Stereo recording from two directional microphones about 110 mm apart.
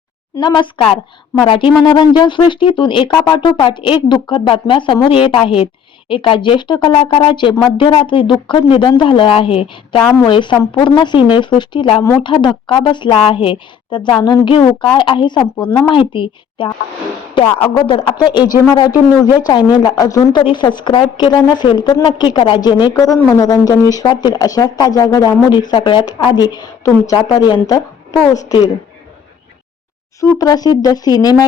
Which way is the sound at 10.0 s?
25° left (ahead or behind).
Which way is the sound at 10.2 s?
45° left (ahead or behind).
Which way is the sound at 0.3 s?
45° left (ahead or behind).